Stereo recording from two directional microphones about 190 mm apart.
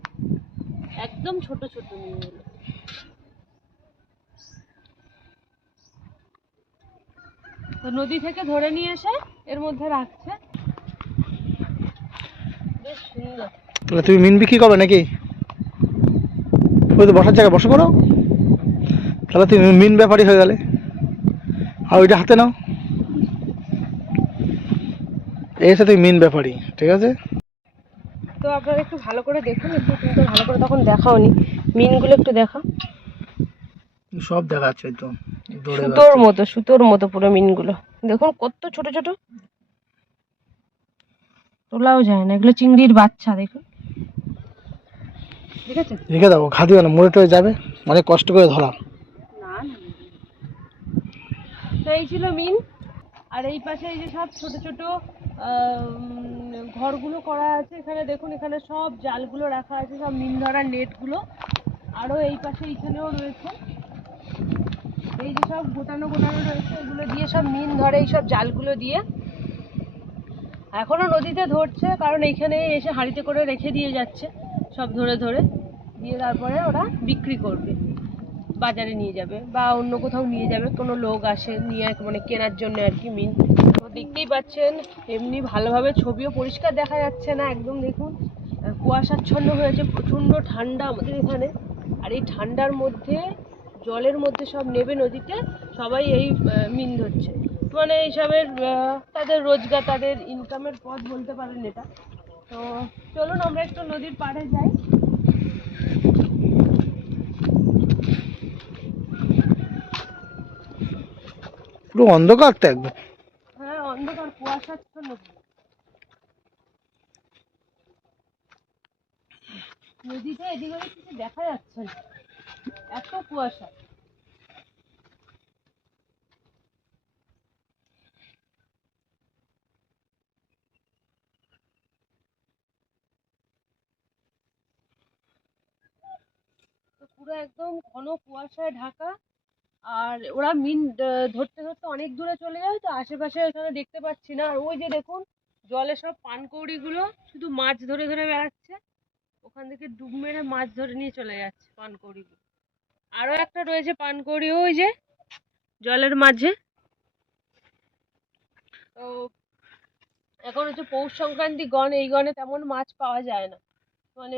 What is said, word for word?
একদম ছোট ছোট নিয়ে এলো। তো নদী থেকে ধরে নিয়ে এসে এর মধ্যে রাখছে, বেশ সুন্দর। তুমি মিন বিক্রি করবে নাকি? ওই তো বসার জায়গায় বসে পড়ো, তাহলে তুমি মিন ব্যাপারী হয়ে গেলে। আর ওইটা হাতে নাও, এসে তুমি মিন ব্যাপারী, ঠিক আছে? তো আপনারা একটু ভালো করে দেখুন, একটু তুমি তো ভালো করে তখন দেখাওনি, মিনগুলো একটু দেখাও। সব দেখাচ্ছে তো, সুতোর মতো সুতোর মতো পুরো মিনগুলো দেখুন, কত ছোট ছোট, তোলাও যায় না। এগুলো চিংড়ির বাচ্চা, দেখুন। ঠিক আছে, রেখে দাও, খাদিও না, মরে টরে যাবে, অনেক কষ্ট করে ধরা। না না, তো এই ছিল মিন। আর এই পাশে এই যে সব ছোট ছোট ঘরগুলো করা আছে, এখানে দেখুন, এখানে সব জালগুলো রাখা আছে, সব মিন ধরার নেটগুলো। আরও এই পাশে এইখানেও রয়েছে, এই যে সব গোটানো গোটানো রয়েছে, এগুলো দিয়ে সব মিন ধরে, এই সব জালগুলো দিয়ে। এখনও নদীতে ধরছে, কারণ এইখানে এসে হাঁড়িতে করে রেখে দিয়ে যাচ্ছে সব ধরে ধরে দিয়ে, তারপরে ওরা বিক্রি করবে, বাজারে নিয়ে যাবে বা অন্য কোথাও নিয়ে যাবে। কোনো লোক আসে নিয়ে, মানে কেনার জন্য আর কি মিন। তো দেখতেই পাচ্ছেন, এমনি ভালোভাবে ছবিও পরিষ্কার দেখা যাচ্ছে না একদম। দেখুন, কুয়াশাচ্ছন্ন হয়েছে, প্রচণ্ড ঠান্ডা আমাদের এখানে। আর এই ঠান্ডার মধ্যে, জলের মধ্যে সব নেবে নদীতে, সবাই এই মিন ধরছে। মানে এইসবের তাদের রোজগার, তাদের ইনকামের পথ বলতে পারেন এটা। তো চলুন আমরা একটু নদীর পাড়ে যাই। পুরো অন্ধকার তো একদম। হ্যাঁ, অন্ধকার, কুয়াশাচ্ছন্ন। নদীতে এদিকে কিছু দেখা যাচ্ছে না, এত কুয়াশা। পুরো একদম ঘন কুয়াশায় ঢাকা। আর ওরা মিন ধরতে ধরতে অনেক দূরে চলে যায়, তো আশেপাশে এখানে দেখতে পাচ্ছি না। আর ওই যে দেখুন, জলে সব পানকৌড়িগুলো শুধু মাছ ধরে ধরে বেড়াচ্ছে, ওখান থেকে ডুব মেরে মাছ ধরে নিয়ে চলে যাচ্ছে পানকৌড়িগুলো। আরও একটা রয়েছে পানকৌড়ি, ওই যে জলের মাঝে। তো এখন হচ্ছে পৌষ সংক্রান্তি গণ, এই গণে তেমন মাছ পাওয়া যায় না, মানে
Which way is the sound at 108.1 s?
20° right (ahead or behind).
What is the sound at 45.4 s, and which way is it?
Speech, 15° right (ahead or behind).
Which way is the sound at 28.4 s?
Centre (ahead or behind).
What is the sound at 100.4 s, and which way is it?
Speech, 15° left (ahead or behind).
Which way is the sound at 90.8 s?
Centre (ahead or behind).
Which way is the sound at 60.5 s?
85° right.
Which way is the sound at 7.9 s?
10° right (ahead or behind).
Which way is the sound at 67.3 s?
20° right (ahead or behind).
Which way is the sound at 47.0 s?
15° right (ahead or behind).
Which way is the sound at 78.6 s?
5° right (ahead or behind).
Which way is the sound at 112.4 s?
15° right (ahead or behind).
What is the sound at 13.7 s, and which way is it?
Speech, 15° right (ahead or behind).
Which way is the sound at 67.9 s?
50° right (ahead or behind).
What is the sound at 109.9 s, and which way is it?
Emergency vehicle, 5° left (ahead or behind).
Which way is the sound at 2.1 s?
20° right (ahead or behind).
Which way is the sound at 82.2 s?
50° right (ahead or behind).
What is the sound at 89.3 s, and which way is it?
Speech, 10° right (ahead or behind).